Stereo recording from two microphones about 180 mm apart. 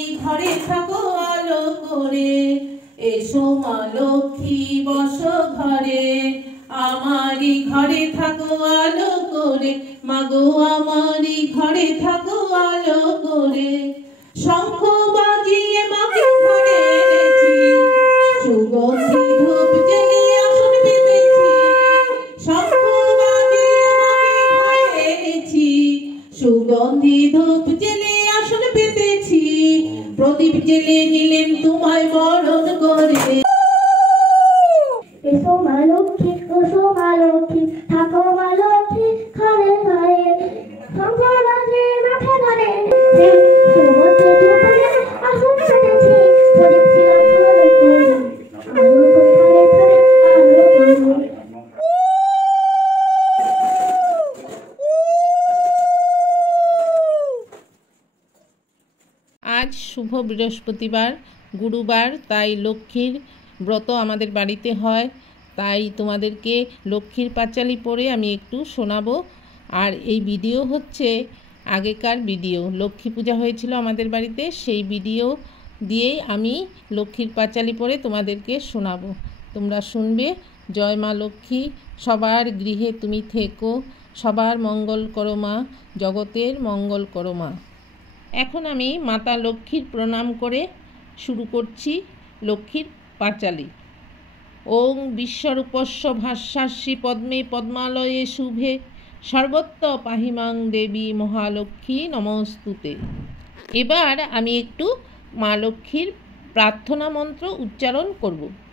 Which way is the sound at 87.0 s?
30° left (ahead or behind).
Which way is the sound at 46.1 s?
70° right (ahead or behind).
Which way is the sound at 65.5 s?
35° left (ahead or behind).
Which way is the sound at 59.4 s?
40° left (ahead or behind).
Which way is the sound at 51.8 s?
5° left (ahead or behind).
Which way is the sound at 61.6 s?
35° left (ahead or behind).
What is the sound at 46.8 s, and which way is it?
Shofar, 50° right (ahead or behind).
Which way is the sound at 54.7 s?
5° left (ahead or behind).